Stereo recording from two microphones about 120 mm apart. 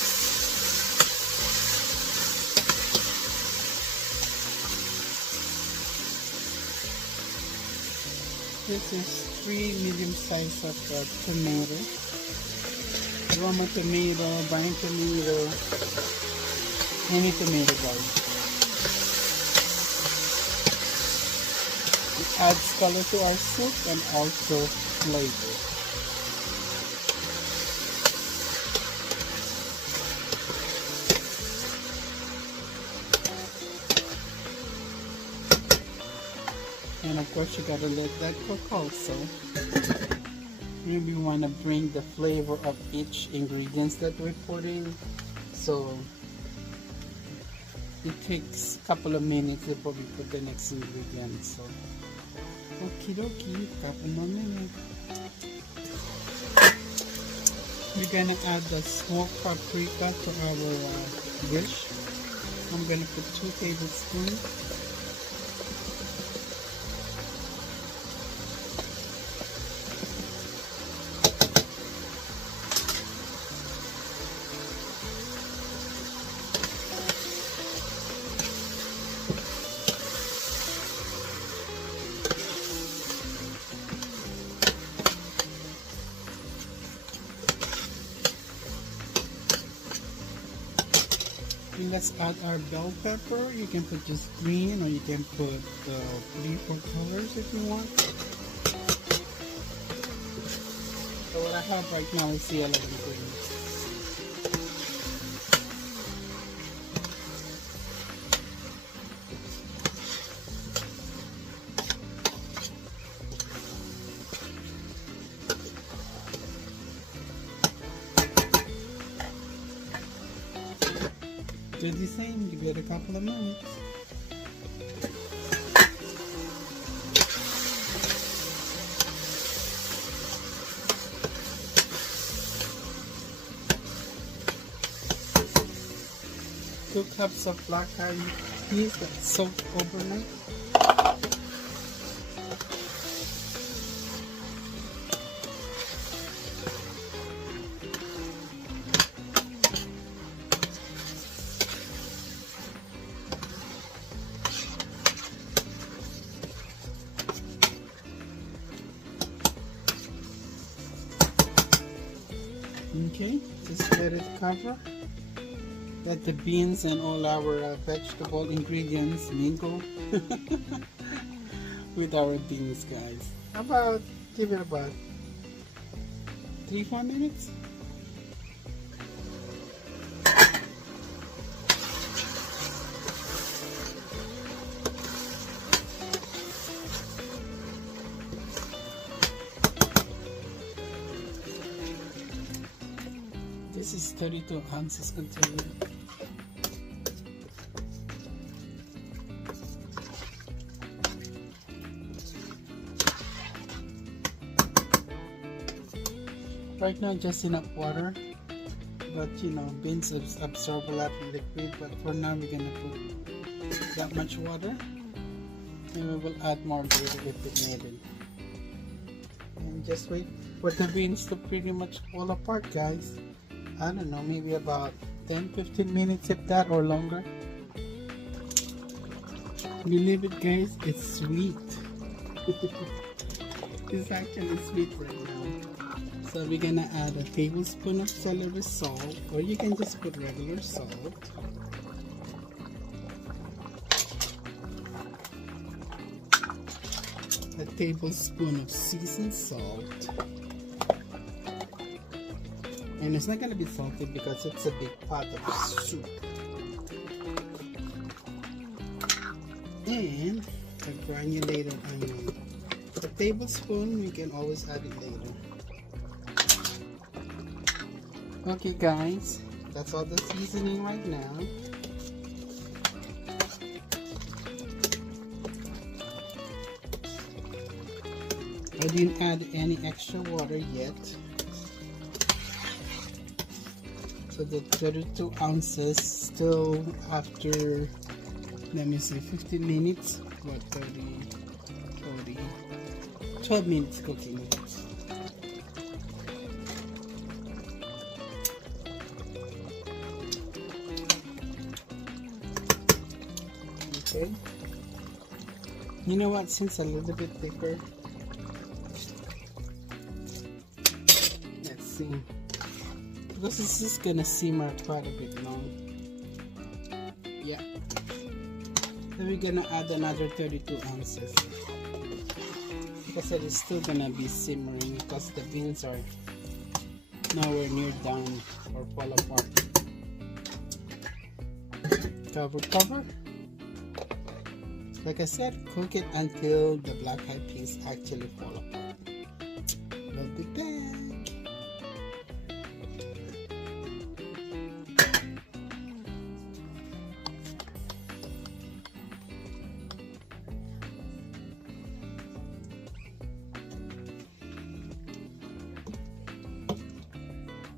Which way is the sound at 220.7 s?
50° left (ahead or behind).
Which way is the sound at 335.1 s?
65° left (ahead or behind).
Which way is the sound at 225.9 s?
30° left (ahead or behind).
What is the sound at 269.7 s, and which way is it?
Speech, 45° left (ahead or behind).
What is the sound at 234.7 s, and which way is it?
Music, centre (ahead or behind).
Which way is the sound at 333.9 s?
5° right (ahead or behind).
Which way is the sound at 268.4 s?
35° left (ahead or behind).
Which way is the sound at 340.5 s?
60° left (ahead or behind).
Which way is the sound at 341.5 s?
Centre (ahead or behind).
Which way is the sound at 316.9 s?
Centre (ahead or behind).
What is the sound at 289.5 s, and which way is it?
Speech, 90° left.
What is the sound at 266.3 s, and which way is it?
Music, 10° right (ahead or behind).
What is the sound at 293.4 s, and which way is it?
Speech, 70° left (ahead or behind).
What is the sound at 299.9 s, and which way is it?
Music, centre (ahead or behind).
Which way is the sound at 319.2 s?
45° left (ahead or behind).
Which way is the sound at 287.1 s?
65° left (ahead or behind).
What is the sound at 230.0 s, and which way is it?
Speech, 70° left (ahead or behind).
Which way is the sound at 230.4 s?
85° left.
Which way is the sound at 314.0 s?
60° left (ahead or behind).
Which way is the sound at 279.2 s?
65° left (ahead or behind).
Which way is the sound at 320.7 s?
Centre (ahead or behind).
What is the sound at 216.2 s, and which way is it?
Speech, 55° left (ahead or behind).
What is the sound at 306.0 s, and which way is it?
Speech, 60° left (ahead or behind).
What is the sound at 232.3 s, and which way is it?
Speech, centre (ahead or behind).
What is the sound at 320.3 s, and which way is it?
Speech, 70° left (ahead or behind).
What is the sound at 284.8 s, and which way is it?
Speech, 55° left (ahead or behind).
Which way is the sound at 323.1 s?
55° left (ahead or behind).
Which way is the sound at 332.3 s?
50° left (ahead or behind).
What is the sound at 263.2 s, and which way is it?
Speech, 85° left.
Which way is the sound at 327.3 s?
65° left (ahead or behind).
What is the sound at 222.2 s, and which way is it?
Speech, 35° left (ahead or behind).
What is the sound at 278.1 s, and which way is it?
Music, centre (ahead or behind).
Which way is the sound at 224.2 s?
35° left (ahead or behind).